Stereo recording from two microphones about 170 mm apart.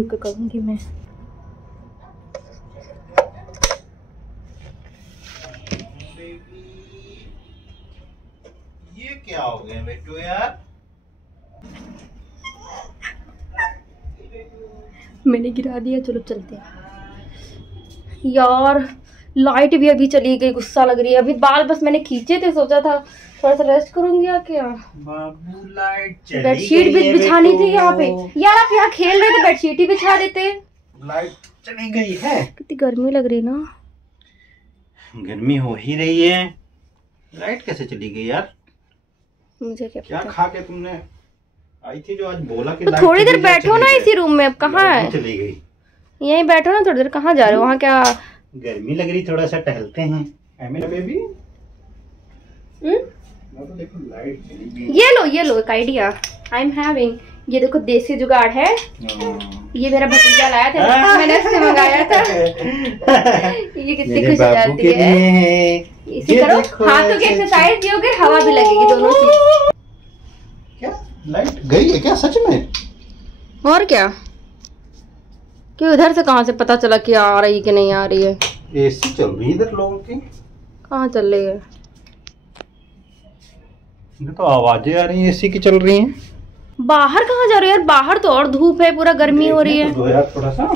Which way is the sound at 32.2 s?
15° left (ahead or behind).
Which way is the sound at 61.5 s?
15° right (ahead or behind).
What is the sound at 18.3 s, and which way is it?
A woman's voice, 5° left (ahead or behind).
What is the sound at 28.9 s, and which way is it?
Speech, centre (ahead or behind).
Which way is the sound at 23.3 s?
Centre (ahead or behind).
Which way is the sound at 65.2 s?
15° left (ahead or behind).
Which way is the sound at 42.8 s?
10° left (ahead or behind).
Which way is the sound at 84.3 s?
10° right (ahead or behind).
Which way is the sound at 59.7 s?
10° right (ahead or behind).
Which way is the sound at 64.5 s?
20° right (ahead or behind).